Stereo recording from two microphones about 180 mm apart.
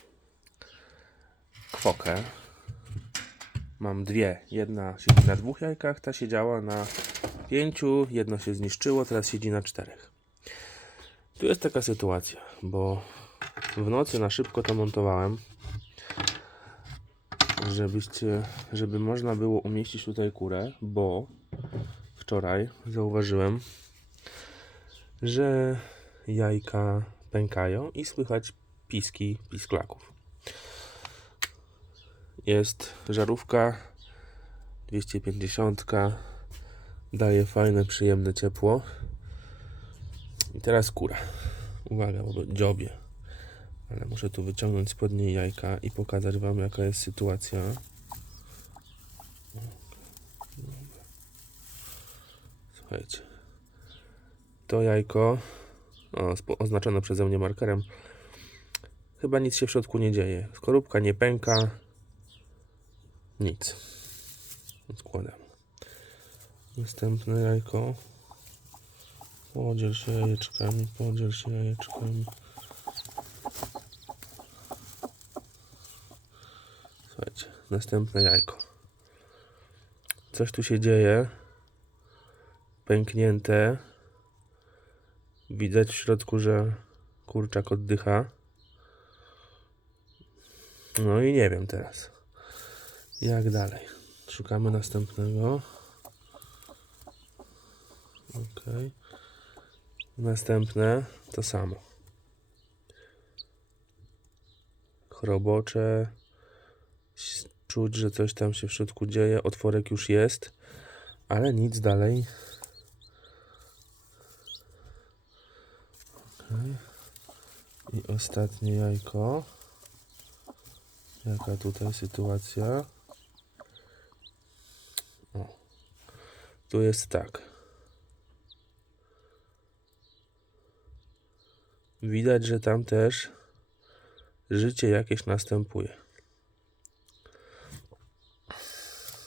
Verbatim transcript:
kwokę. Mam dwie. Jedna siedzi na dwóch jajkach, ta siedziała na pięciu, jedno się zniszczyło, teraz siedzi na czterech. Tu jest taka sytuacja, bo w nocy na szybko to montowałem, żebyście, żeby można było umieścić tutaj kurę, bo wczoraj zauważyłem, że jajka pękają i słychać piski pisklaków. Jest żarówka dwieście pięćdziesiąt, daje fajne, przyjemne ciepło. I teraz kura. Uwaga, bo dziobie. Ale muszę tu wyciągnąć spod niej jajka i pokazać wam, jaka jest sytuacja. Słuchajcie. To jajko, o, oznaczone przeze mnie markerem, chyba nic się w środku nie dzieje. Skorupka nie pęka. Nic. Składam. Następne jajko. Podziel się jajeczkami, podziel się jajeczkami. Słuchajcie, następne jajko. Coś tu się dzieje. Pęknięte. Widać w środku, że kurczak oddycha. No i nie wiem teraz, jak dalej. Szukamy następnego. Ok. Następne to samo. Chrobocze. Czuć, że coś tam się w środku dzieje. Otworek już jest, ale nic dalej. Okay. I ostatnie jajko. Jaka tutaj sytuacja? O. Tu jest tak. Widać, że tam też życie jakieś następuje.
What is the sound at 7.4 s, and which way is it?
Speech, 15° right (ahead or behind).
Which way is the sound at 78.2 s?
5° right (ahead or behind).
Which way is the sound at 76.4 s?
35° right (ahead or behind).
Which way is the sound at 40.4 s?
20° right (ahead or behind).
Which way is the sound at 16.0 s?
10° left (ahead or behind).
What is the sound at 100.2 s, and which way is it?
Speech, 10° right (ahead or behind).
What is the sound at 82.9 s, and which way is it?
Speech, 10° right (ahead or behind).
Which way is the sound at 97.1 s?
20° right (ahead or behind).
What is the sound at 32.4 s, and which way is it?
Speech, 5° right (ahead or behind).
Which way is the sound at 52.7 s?
35° right (ahead or behind).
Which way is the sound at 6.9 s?
55° right (ahead or behind).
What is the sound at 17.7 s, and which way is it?
Speech, 15° left (ahead or behind).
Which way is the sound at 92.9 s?
25° right (ahead or behind).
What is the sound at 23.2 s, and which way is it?
Speech, centre (ahead or behind).